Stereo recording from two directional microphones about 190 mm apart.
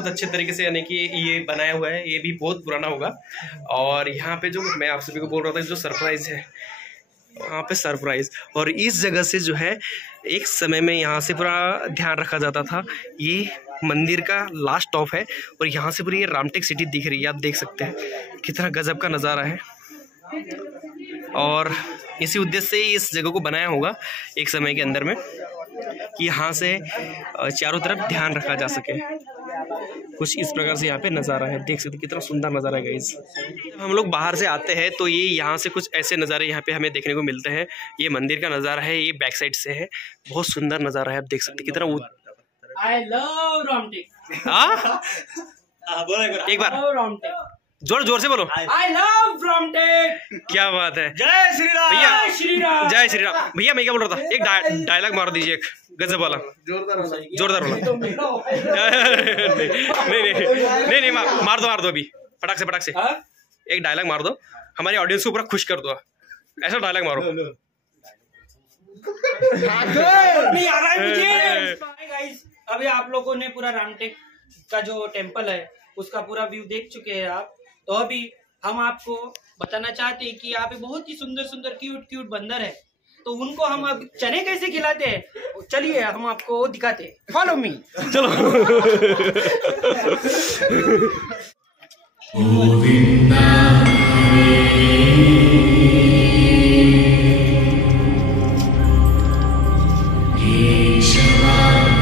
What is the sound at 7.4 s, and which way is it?
Speech, 5° right (ahead or behind).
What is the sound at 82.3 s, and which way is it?
Speech, centre (ahead or behind).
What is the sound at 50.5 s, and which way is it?
A man's voice, 5° right (ahead or behind).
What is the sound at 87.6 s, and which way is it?
Speech, 15° right (ahead or behind).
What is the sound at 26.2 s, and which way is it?
A man's voice, 5° left (ahead or behind).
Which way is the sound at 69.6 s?
30° left (ahead or behind).